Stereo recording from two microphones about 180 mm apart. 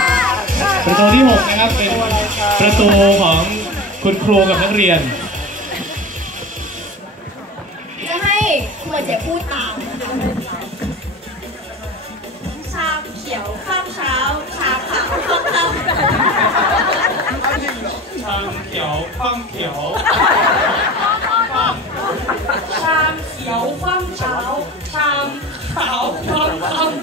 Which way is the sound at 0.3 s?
50° right (ahead or behind).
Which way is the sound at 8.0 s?
45° right (ahead or behind).